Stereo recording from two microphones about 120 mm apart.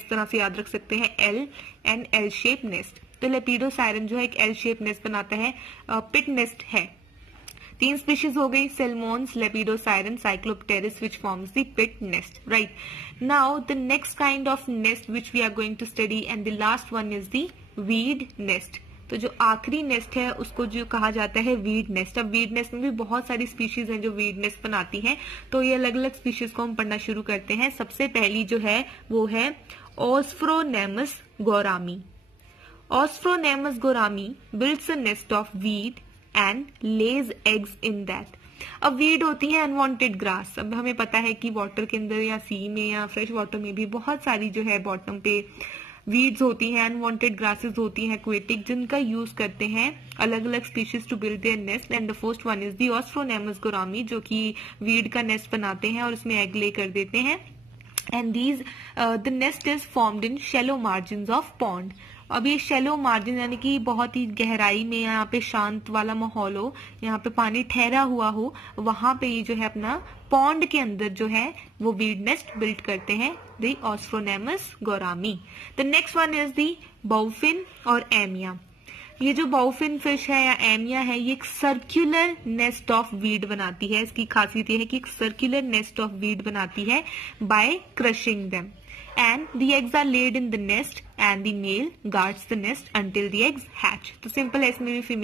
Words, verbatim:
इस तरह से याद रख सकते हैं, L and L shape nest. तो लेपिडोसायरन जो है एक एल शेप नेस्ट बनाता है, पिट नेस्ट है। तीन स्पीशीज हो गई, सेलमोन्स, लेपिडोसायरन, साइक्लोप्टेरिस which forms the pit nest, right. Now the next kind of nest which we are going to study and the last one is the weed nest. तो जो आखिरी nest है उसको जो कहा जाता है वीड नेस्ट। अब वीड नेस्ट में भी बहुत सारी स्पीशीज हैं जो वीड नेस्ट बनाती हैं, तो ये अलग अलग स्पीशीज को हम पढ़ना शुरू करते हैं। सबसे पहली जो है वो है ओस्फ्रोनेमस gourami. ओस्फ्रोनेमस gourami builds a nest of weed and Lay's eggs in that. अब वीड होती है अनवांटेड ग्रास। अब हमें पता है कि वाटर के अंदर या सी में या फ्रेश वाटर में भी बहुत सारी जो है बॉटम पे वीड्स होती हैं, अनवांटेड ग्रासेस होती हैं एक्वेटिक, जिनका यूज करते हैं अलग अलग species to build their nest. And the first one is the ओस्फ्रोनेमस gourami, जो कि वीड का नेस्ट बनाते हैं और उसमें एग ले कर देते हैं। And these the nest is formed in shallow margins of pond. अब ये शैलो मार्जिन यानी कि बहुत ही गहराई में, यहाँ पे शांत वाला माहौल हो, यहाँ पे पानी ठहरा हुआ हो, वहां पे ये जो है अपना पॉन्ड के अंदर जो है वो वीड नेस्ट बिल्ड करते हैं, the ओस्फ्रोनेमस gourami. The next one is the बाउफिन और एमिया। ये जो बाउफिन फिश है या एमिया है, ये एक सर्कुलर नेस्ट ऑफ वीड बनाती है। इसकी खासियत ये है कि एक सर्कुलर नेस्ट ऑफ वीड बनाती है bye crushing them. And the eggs are laid in the nest and the male guards the nest until the eggs hatch. तो सिंपल है, इसमें भी फीमेल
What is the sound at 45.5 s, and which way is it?
Speech, 20° right (ahead or behind).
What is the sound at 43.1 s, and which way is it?
Speech, 30° right (ahead or behind).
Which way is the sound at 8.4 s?
5° right (ahead or behind).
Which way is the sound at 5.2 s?
20° right (ahead or behind).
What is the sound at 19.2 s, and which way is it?
A woman's voice, centre (ahead or behind).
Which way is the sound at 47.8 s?
5° right (ahead or behind).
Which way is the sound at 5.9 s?
5° right (ahead or behind).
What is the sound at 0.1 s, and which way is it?
A woman's voice, 10° right (ahead or behind).